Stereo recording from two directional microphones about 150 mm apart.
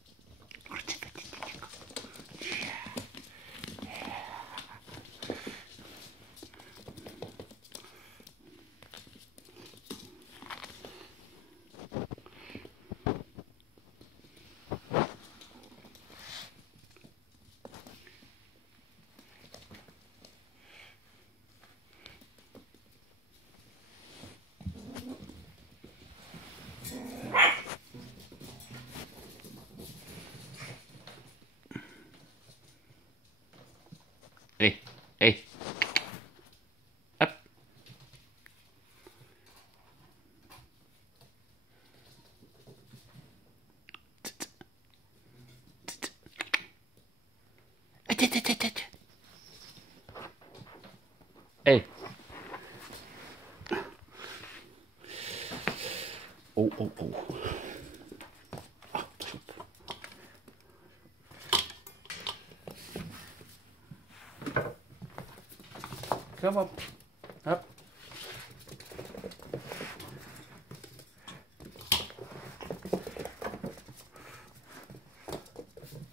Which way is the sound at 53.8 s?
20° right (ahead or behind).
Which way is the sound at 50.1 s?
20° left (ahead or behind).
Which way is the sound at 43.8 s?
5° right (ahead or behind).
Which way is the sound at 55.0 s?
45° right (ahead or behind).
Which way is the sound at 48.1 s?
Centre (ahead or behind).